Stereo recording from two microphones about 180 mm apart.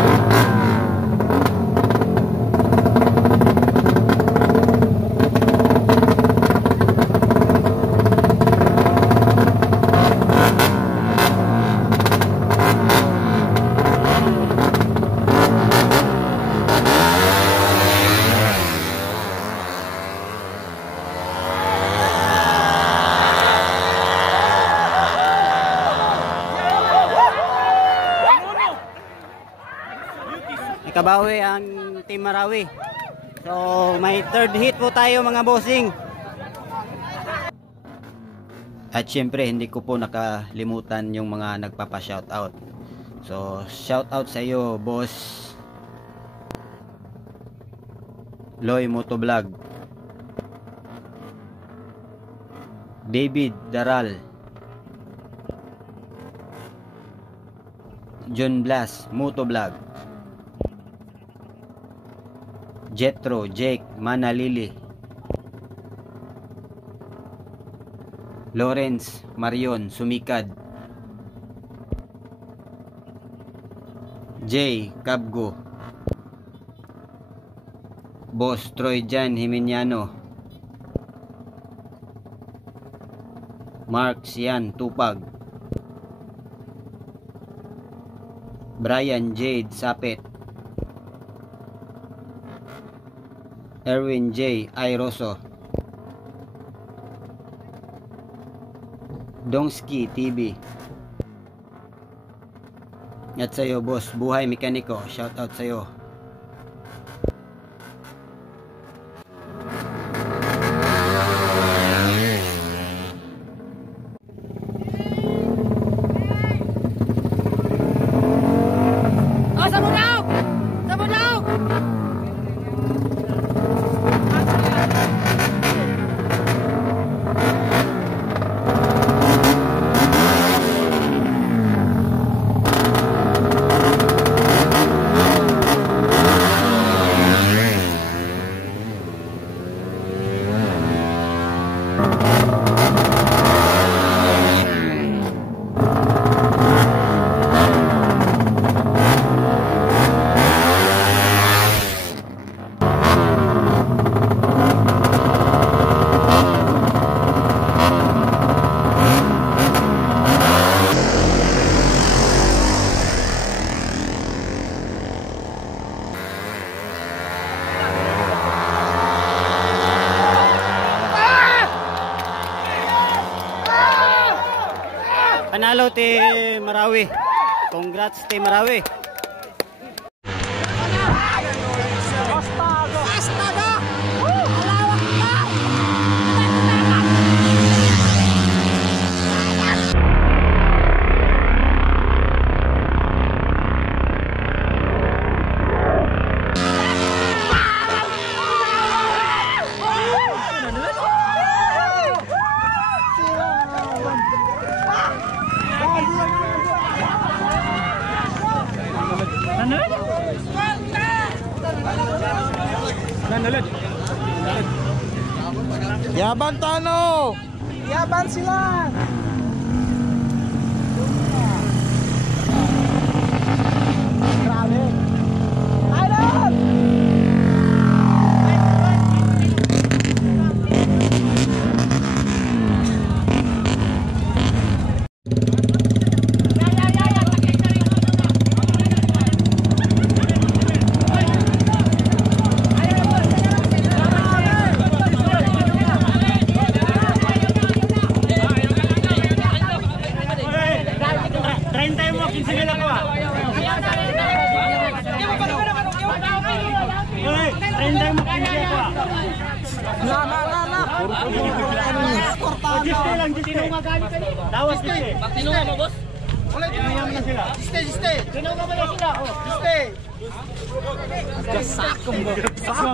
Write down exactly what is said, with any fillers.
Kabawi ang Team Marawi. So may third hit po tayo mga bossing. At syempre hindi ko po nakalimutan yung mga nagpapa-shoutout. So shoutout sa iyo boss Loy Motovlog, David Daral, John Blas Motovlog, Jetro, Jake, Manalili, Lawrence, Marion, Sumikad, Jay, Cabgo, Boss Troy Jan Himeniano, Mark Sian Tupag, Brian Jade Sapet, Erwin J. Airoso, Dongski T V, at sa'yo boss Buhay Mekaniko, shoutout sa'yo. Panalo Team Marawi. Congrats Team Marawi. Yaban Tano! Yaban sila! Grabe! Idol! Dawas kasi. Tinunga mo, boss? Wala, tinunga mo na sila. Stay, stay. Tinunga mo na sila. Stay. Gasakom mo.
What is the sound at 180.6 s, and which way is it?
Run, centre (ahead or behind).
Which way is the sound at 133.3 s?
15° left (ahead or behind).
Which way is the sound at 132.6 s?
10° left (ahead or behind).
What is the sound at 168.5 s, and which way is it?
Vehicle, 5° left (ahead or behind).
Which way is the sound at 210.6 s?
Centre (ahead or behind).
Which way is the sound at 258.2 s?
5° left (ahead or behind).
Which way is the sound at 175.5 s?
40° right (ahead or behind).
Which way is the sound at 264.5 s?
Centre (ahead or behind).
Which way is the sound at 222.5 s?
Centre (ahead or behind).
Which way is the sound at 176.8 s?
45° right (ahead or behind).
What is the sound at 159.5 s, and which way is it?
Vehicle, 10° left (ahead or behind).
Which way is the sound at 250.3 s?
5° left (ahead or behind).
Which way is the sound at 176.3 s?
25° right (ahead or behind).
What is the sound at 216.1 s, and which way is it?
Speech, centre (ahead or behind).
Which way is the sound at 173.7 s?
20° left (ahead or behind).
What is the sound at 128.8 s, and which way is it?
Vehicle, 15° left (ahead or behind).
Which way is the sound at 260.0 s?
Centre (ahead or behind).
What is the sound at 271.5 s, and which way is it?
Speech, 5° left (ahead or behind).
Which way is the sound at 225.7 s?
5° left (ahead or behind).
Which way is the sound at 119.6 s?
10° right (ahead or behind).